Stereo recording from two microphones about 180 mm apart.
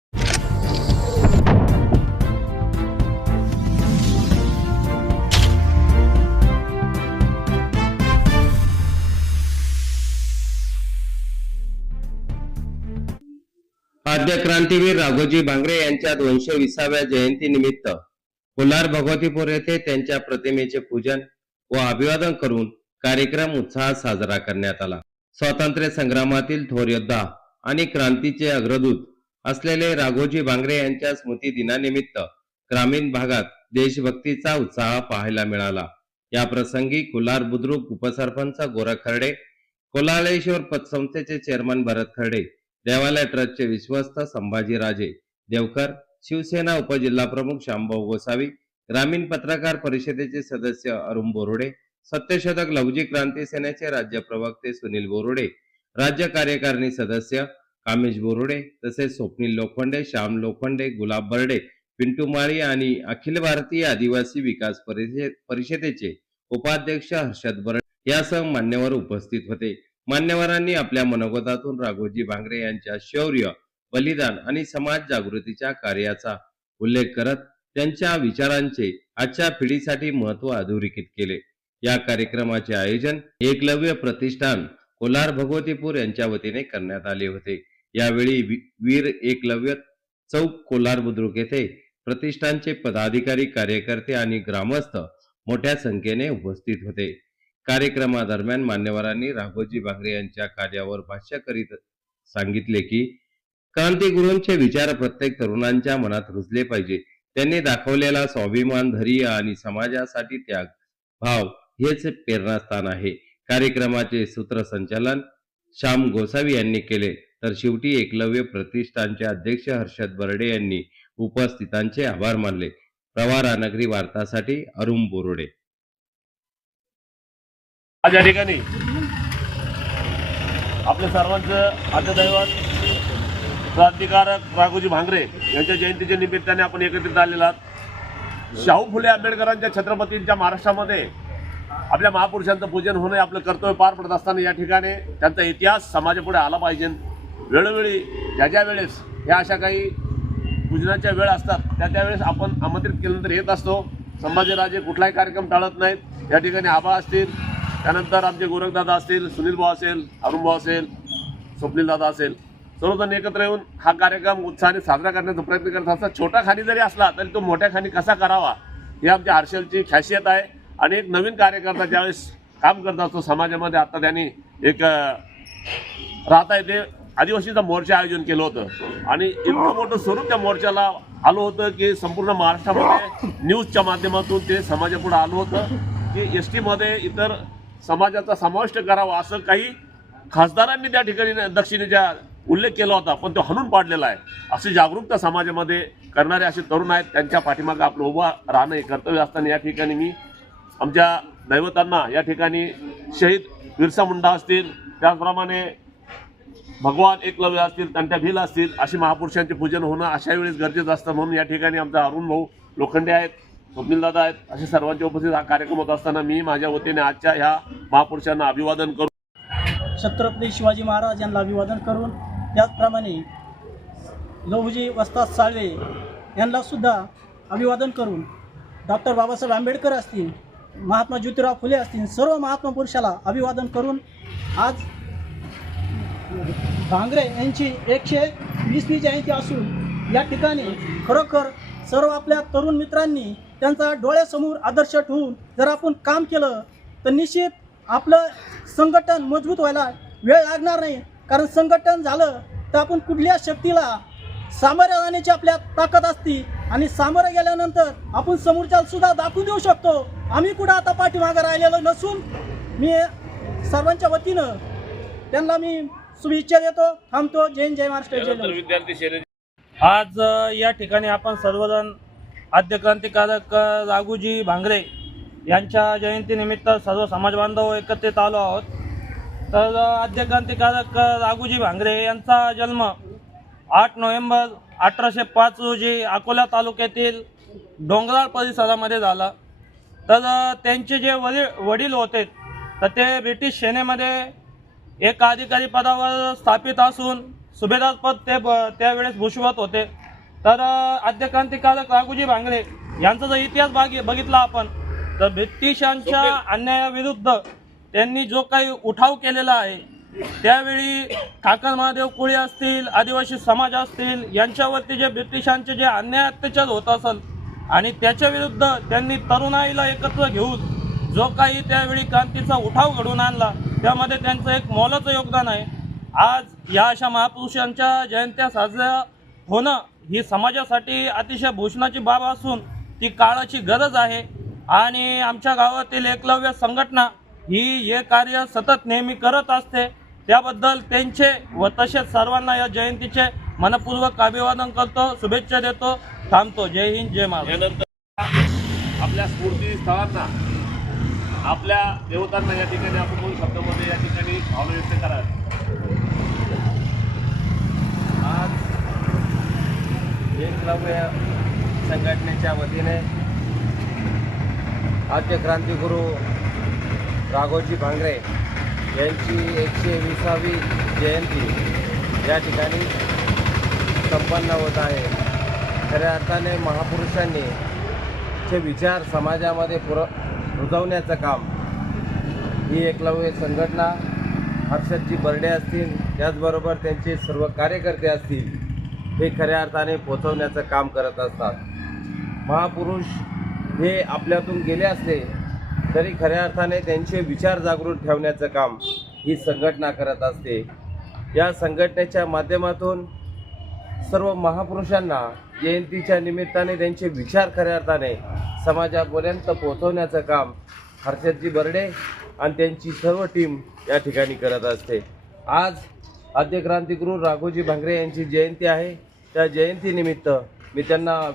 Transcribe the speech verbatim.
आद्य क्रांतीवीर राघोजी भांगरे यांच्या दोनशे विसाव्या जयंतीनिमित्त कोलार भगवतीपूर येथे त्यांच्या प्रतिमेचे पूजन व अभिवादन करून कार्यक्रम उत्साहात साजरा करण्यात आला। स्वातंत्र्य संग्रामातील थोर योद्धा आणि क्रांतीचे अग्रदूत असलेले राघोजी भांगरे यांच्या स्मृती दिनानिमित्त ग्रामीण भागात देशभक्तीचा उत्साह पाहायला मिळाला। या प्रसंगी कोलार बुद्रुक उपसरपंच गोरख खर्डे, कोलालेश्वर पतसंस्थेचे चेअरमन भरत खर्डे, देवालय ट्रस्टचे विश्वस्त संभाजीराजे देवकर, शिवसेना उपजिल्हा प्रमुख शामभाऊ गोसावी, ग्रामीण पत्रकार परिषदेचे सदस्य अरुण बोरुडे, सत्यशोधक लवजी क्रांती सेनेचे राज्य प्रवक्ते सुनील बोरुडे, राज्य कार्यकारिणी सदस्य कामेश बोरुडे तसेच स्वप्नील लोखंडे, श्याम लोखंडे, गुलाब बर्डे, पिंटू माळी आणि अखिल भारतीय आदिवासी विकास परिषदेचे उपाध्यक्ष हर्षद बर्डे यासह मान्यवर उपस्थित होते। मान्यवरांनी आपल्या मनोगतातून राघोजी भांगरे यांच्या शौर्य, बलिदान आणि समाज जागृतीच्या कार्याचा उल्लेख करत त्यांच्या विचारांचे आजच्या पिढीसाठी महत्त्व अधोरेखित केले। या कार्यक्रमाचे आयोजन एकलव्य प्रतिष्ठान कोलार भगवतीपूर यांच्या वतीने करण्यात आले होते। यावेळी वीर एकलव्य चौक कोलार बुद्रुक येथे प्रतिष्ठानचे पदाधिकारी, कार्यकर्ते आणि ग्रामस्थ मोठ्या संख्येने उपस्थित होते। कार्यक्रमादरम्यान मान्यवरांनी राघोजी भांगरे यांच्या कार्यावर भाष्य करीत सांगितले की क्रांतिगुरूंचे विचार प्रत्येक तरुणांच्या मनात रुजले पाहिजे। त्यांनी दाखवलेला स्वाभिमान, धैर्य आणि समाजासाठी त्याग भाव हेच प्रेरणास्थान आहे। कार्यक्रमाचे सूत्रसंचालन श्याम गोसावी यांनी केले, तर शेवटी एकलव्य प्रतिष्ठानचे अध्यक्ष हर्षद बर्डे यांनी उपस्थितांचे आभार मानले। प्रवारा नगरी वार्तासाठी अरुण बोरुडे। आज या ठिकाणी आपल्या सर्वांचं आद्यदैवत क्रांतिकारक राघोजी भांगरे यांच्या जयंतीच्या निमित्ताने आपण एकत्रित आलेलो आहोत। शाहू फुले आंबेडकरांच्या छत्रपतींच्या महाराष्ट्रामध्ये आपल्या महापुरुषांचं पूजन होणे आपलं कर्तव्य पार पडत असताना या ठिकाणी त्यांचा इतिहास समाजापुढे आला पाहिजे। वेळोवेळी ज्या ज्या वेळेस ह्या अशा काही पूजनाच्या वेळ असतात त्या त्यावेळेस आपण आमंत्रित केल्यानंतर येत असतो। संभाजीराजे कुठलाही कार्यक्रम टाळत नाहीत। या ठिकाणी आबा असतील, त्यानंतर आमचे गोरखदादा असतील, सुनील भाऊ असेल, अरुण भाऊ असेल, स्वप्नील दादा असेल, सर्वजण एकत्र येऊन हा कार्यक्रम उत्साहाने साजरा करण्याचा प्रयत्न करत असतात। छोटा खाणी जरी असला तरी तो मोठ्या खाणी कसा करावा ही आमच्या हर्षलची खासियत आहे। आणि एक नवीन कार्यकर्ता ज्यावेळेस काम करत असतो समाजामध्ये, आता त्यांनी एक राहता येथे आदिवासीचा मोर्चा आयोजन केलं होतं आणि इतकं मोठं स्वरूप त्या मोर्चाला आलं होतं की संपूर्ण महाराष्ट्रामध्ये न्यूजच्या माध्यमातून ते समाजापुढे आलं होतं की एस टीमध्ये इतर समाजाचा समाविष्ट करावा असं काही खासदारांनी त्या ठिकाणी दक्षिणेच्या उल्लेख केला होता, पण तो हणून पाडलेला आहे। अशी जागरूकता समाजामध्ये करणारे असे तरुण आहेत, त्यांच्या पाठीमागे आपलं उभा राहणं हे कर्तव्य असताना या ठिकाणी मी आमच्या दैवतांना या ठिकाणी शहीद बिरसा मुंडा असतील, त्याचप्रमाणे भगवान एकलव्य असतील, तंट्या भील असतील, अशी महापुरुषांचे पूजन होणं अशा वेळेस गरजेचं असतं। म्हणून या ठिकाणी आमचा अरुण भाऊ लोखंडे आहेत, स्वप्नील दादा आहेत, असे सर्वांच्या उपस्थित हा कार्यक्रम होत असताना मी माझ्या वतीने आजच्या ह्या महापुरुषांना अभिवादन करून छत्रपती शिवाजी महाराज यांना अभिवादन करून त्याचप्रमाणे लहुजी वस्ताद साळवे यांना सुद्धा अभिवादन करून डॉक्टर बाबासाहेब आंबेडकर असतील, महात्मा ज्योतिराव फुले असतील, सर्व महात्मा पुरुषाला अभिवादन करून आज भांगरे यांची एकशे वीसवी जयंती असून या ठिकाणी खरोखर सर्व आपल्या तरुण मित्रांनी त्यांचा डोळ्यासमोर आदर्श ठेवून जर आपण काम केलं तर निश्चित आपलं संघटन मजबूत व्हायला वेळ लागणार नाही. कारण संघटन झालं तर आपण कुठल्या शक्तीला सामोरे जाण्याची आपल्या ताकद असते आणि सामोरे गेल्यानंतर आपण समोरच्याला सुद्धा दाखवून देऊ शकतो आम्ही कुठं आता पाठीमागं राहिलेलो नसून. मी सर्वांच्या वतीनं त्यांना मी शुभेच्छा देतो. थांबतो. जय जय महाराष्ट्र. विद्यार्थी आज या ठिकाणी आपण सर्वजण आद्य क्रांतिकारक राघोजी भांगरे यांच्या जयंतीनिमित्त सर्व समाज बांधव एकत्रित आलो आहोत. तर आद्य क्रांतिकारक राघोजी भांगरे यांचा जन्म आठ नोव्हेंबर अठराशे पाच रोजी अकोला तालुक्यातील डोंगराळ परिसरामध्ये झाला. तर त्यांचे जे वडील वडील होते तर ते ब्रिटिश सेनेमध्ये एक अधिकारी पदावर स्थापित असून सुभेदार पद ते त्यावेळेस भूषवत होते. तर आद्य क्रांतिकारक राघोजी भांगरे यांचा जर इतिहास बागी बघितला आपण तर ब्रिटिशांच्या अन्यायाविरुद्ध त्यांनी जो काही उठाव केलेला आहे त्यावेळी ठाकर महादेव कुळे असतील, आदिवासी समाज असतील यांच्यावरती जे ब्रिटिशांचे जे अन्याय अत्याचार होत असेल आणि त्याच्या विरुद्ध त्यांनी तरुणाईला एकत्र घेऊन जो काही त्यावेळी क्रांतीचा उठाव घडवून आणला त्यामध्ये त्यांचं एक मोलाचं योगदान आहे. आज या अशा महापुरुषांच्या जयंत्या साजऱ्या होणं ही समाजासाठी अतिशय भूषणाची बाब असून ती काळाची गरज आहे. आणि आमच्या गावातील एकलव्य संघटना ही हे कार्य सतत नेहमी करत असते. त्याबद्दल त्यांचे व तसेच सर्वांना या जयंतीचे मनपूर्वक अभिवादन करतो, शुभेच्छा देतो. थांबतो. जय हिंद, जय महाराष्ट्र. आपल्या स्फूर्तीस्थळांना, आपल्या देवतांना या ठिकाणी आपण दोन शब्दामध्ये या ठिकाणी भावना व्यक्त करा. आज एकलव्य संघटनेच्या वतीने आद्य क्रांतिगुरू राघोजी भांगरे यांची एकशे विसावी जयंती या ठिकाणी संपन्न होत आहे. खऱ्या अर्थाने महापुरुषांनी चे विचार समाजामध्ये पुर रुजवण्याचं काम ही एकलव्य संघटना, हर्षदजी बर्डे असतील, त्याचबरोबर त्यांचे सर्व कार्यकर्ते असतील, हे खऱ्या अर्थाने पोचवण्याचं काम करत असतात. महापुरुष हे आपल्यातून गेले असले तरी खऱ्या अर्थाने त्यांचे विचार जागृत ठेवण्याचं काम ही संघटना करत असते. या संघटनेच्या माध्यमातून सर्व महापुरुषांना जयंतीच्या निमित्ताने त्यांचे विचार खऱ्या अर्थाने समाजापर्यंत पोहोचवण्याचं काम हर्षदजी बर्डे आणि त्यांची सर्व टीम या ठिकाणी करत असते. आज आद्य क्रांतिगुरू राघोजी भांगरे यांची जयंती आहे. त्या जयंतीनिमित्त मी त्यांना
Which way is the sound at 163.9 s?
15° right (ahead or behind).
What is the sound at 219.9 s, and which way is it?
A man's voice, 25° right (ahead or behind).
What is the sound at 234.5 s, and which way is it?
Speech, 20° right (ahead or behind).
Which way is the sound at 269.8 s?
Centre (ahead or behind).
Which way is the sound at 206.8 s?
20° right (ahead or behind).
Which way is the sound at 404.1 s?
10° right (ahead or behind).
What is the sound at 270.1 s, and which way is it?
A man's voice, 20° right (ahead or behind).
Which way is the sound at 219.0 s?
Centre (ahead or behind).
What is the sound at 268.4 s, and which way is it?
A man's voice, 85° right.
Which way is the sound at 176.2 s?
15° right (ahead or behind).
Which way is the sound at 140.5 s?
15° right (ahead or behind).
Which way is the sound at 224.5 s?
25° right (ahead or behind).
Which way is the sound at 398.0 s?
10° right (ahead or behind).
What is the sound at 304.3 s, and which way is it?
Speech, 20° right (ahead or behind).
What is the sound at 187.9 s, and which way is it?
A man's voice, 15° right (ahead or behind).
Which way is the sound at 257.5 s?
15° right (ahead or behind).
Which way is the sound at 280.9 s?
15° right (ahead or behind).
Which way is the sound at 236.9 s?
20° right (ahead or behind).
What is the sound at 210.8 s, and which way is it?
Speech, 20° right (ahead or behind).